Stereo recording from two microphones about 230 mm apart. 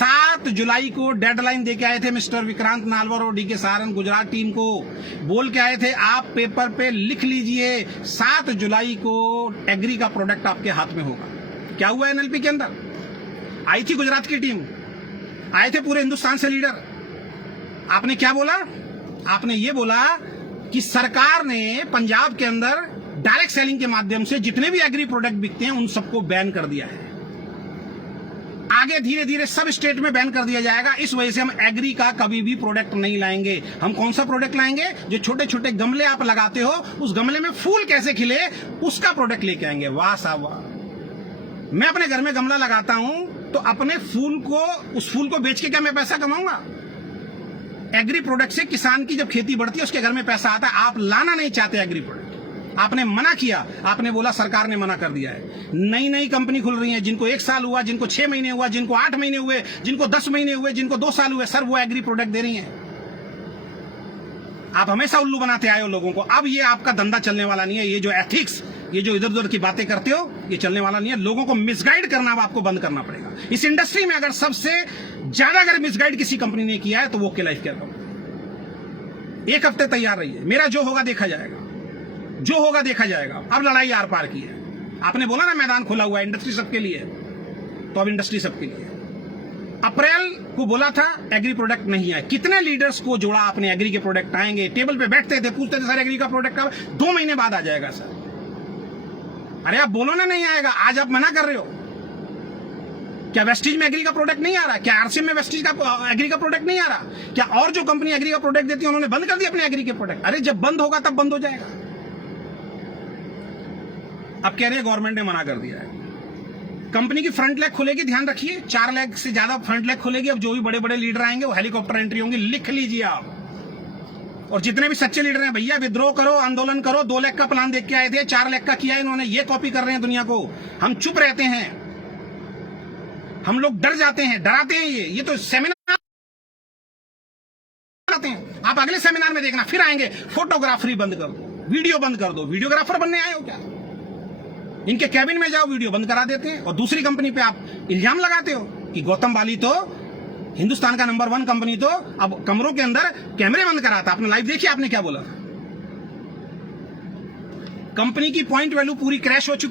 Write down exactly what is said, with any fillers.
सात जुलाई को डेडलाइन देके आए थे मिस्टर विक्रांत नालवर और डीके सारन गुजरात टीम को, बोल के आए थे आप पेपर पे लिख लीजिए सात जुलाई को एग्री का प्रोडक्ट आपके हाथ में होगा। क्या हुआ एनएलपी के अंदर? आई थी गुजरात की टीम, आए थे पूरे हिंदुस्तान से लीडर। आपने क्या बोला? आपने ये बोला कि सरकार ने पंजाब के अंदर डायरेक्ट सेलिंग के माध्यम से जितने भी एग्री प्रोडक्ट बिकते हैं उन सबको बैन कर दिया है। आगे धीरे धीरे सब स्टेट में बैन कर दिया जाएगा, इस वजह से हम एग्री का कभी भी प्रोडक्ट नहीं लाएंगे। हम कौन सा प्रोडक्ट लाएंगे? जो छोटे छोटे गमले आप लगाते हो, उस गमले में फूल कैसे खिले उसका प्रोडक्ट लेके आएंगे। वाह साहब वाह। मैं अपने घर में गमला लगाता हूं तो अपने फूल को, उस फूल को बेच के क्या मैं पैसा कमाऊंगा? एग्री प्रोडक्ट से किसान की जब खेती बढ़ती है उसके घर में पैसा आता है। आप लाना नहीं चाहते एग्री प्रोडक्ट, आपने मना किया, आपने बोला सरकार ने मना कर दिया है। नई नई कंपनी खुल रही है, जिनको एक साल हुआ, जिनको छह महीने हुआ, जिनको आठ महीने हुए, जिनको दस महीने हुए, जिनको दो साल हुए, सर वो एग्री प्रोडक्ट दे रही हैं। आप हमेशा उल्लू बनाते आए हो लोगों को। अब ये आपका धंधा चलने वाला नहीं है। ये जो एथिक्स, ये जो इधर उधर की बातें करते हो, ये चलने वाला नहीं है। लोगों को मिसगाइड करना अब आपको बंद करना पड़ेगा। इस इंडस्ट्री में अगर सबसे ज्यादा अगर मिसगाइड किसी कंपनी ने किया है तो वो के लाइफ केयर कंपनी। एक हफ्ते तैयार रहिए, मेरा जो होगा देखा जाएगा, जो होगा देखा जाएगा। अब लड़ाई आर पार की है। आपने बोला ना मैदान खुला हुआ है, इंडस्ट्री सबके लिए, तो अब इंडस्ट्री सबके लिए। अप्रैल को बोला था एग्री प्रोडक्ट नहीं आए, कितने लीडर्स को जोड़ा आपने? एग्री के प्रोडक्ट आएंगे, टेबल पे बैठते थे, पूछते थे सर एग्री का प्रोडक्ट का दो महीने बाद आ जाएगा सर। अरे आप बोलो ना नहीं आएगा, आज आप मना कर रहे हो। क्या वेस्टीज में एग्री का प्रोडक्ट नहीं आ रहा? क्या आरसीएम में वेस्टीज का एग्री का प्रोडक्ट नहीं आ रहा? क्या और जो कंपनी एग्री का प्रोडक्ट देती है उन्होंने बंद कर दिया अपने एग्री के प्रोडक्ट? अरे जब बंद होगा तब बंद हो जाएगा। अब कह रहे हैं गवर्नमेंट ने मना कर दिया है। कंपनी की फ्रंट लेग खुलेगी, ध्यान रखिए, चार लेग से ज्यादा फ्रंट लेग खुलेगी। अब जो भी बड़े बड़े लीडर आएंगे वो हेलीकॉप्टर एंट्री होंगी, लिख लीजिए आप। और जितने भी सच्चे लीडर हैं, भैया विद्रोह करो, आंदोलन करो। दो लेग का प्लान देख के आए थे, चार लेग का किया इन्होंने। ये कॉपी कर रहे हैं दुनिया को। हम चुप रहते हैं, हम लोग डर जाते हैं, डराते हैं। ये ये तो सेमिनार आते हैं। आप अगले सेमिनार में देखना, फिर आएंगे फोटोग्राफरी बंद कर दो, वीडियो बंद कर दो। वीडियोग्राफर बनने आए हो क्या? इनके कैबिन में जाओ, वीडियो बंद करा देते हैं। और दूसरी कंपनी पे आप इल्जाम लगाते हो कि गौतम वाली तो हिंदुस्तान का नंबर वन कंपनी तो अब कमरों के अंदर कैमरे बंद कराता। आपने लाइव देखिए, आपने क्या बोला? कंपनी की पॉइंट वैल्यू पूरी क्रैश हो चुकी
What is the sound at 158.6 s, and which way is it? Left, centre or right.
A man's voice, right.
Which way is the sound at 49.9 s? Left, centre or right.
Right.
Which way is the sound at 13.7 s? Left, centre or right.
Right.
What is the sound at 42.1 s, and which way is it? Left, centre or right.
Speech, right.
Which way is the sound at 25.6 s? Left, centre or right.
Right.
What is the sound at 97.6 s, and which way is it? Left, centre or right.
A man's voice, right.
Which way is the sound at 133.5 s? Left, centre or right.
Right.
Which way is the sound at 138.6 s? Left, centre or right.
Right.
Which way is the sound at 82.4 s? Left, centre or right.
Right.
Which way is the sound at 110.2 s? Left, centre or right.
Right.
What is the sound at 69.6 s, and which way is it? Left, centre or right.
A man's voice, right.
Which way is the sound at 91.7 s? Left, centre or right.
Right.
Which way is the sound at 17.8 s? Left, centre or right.
Right.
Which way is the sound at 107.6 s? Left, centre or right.
Right.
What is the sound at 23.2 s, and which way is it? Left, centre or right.
A woman's voice, right.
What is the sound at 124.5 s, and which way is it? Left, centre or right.
A man's voice, right.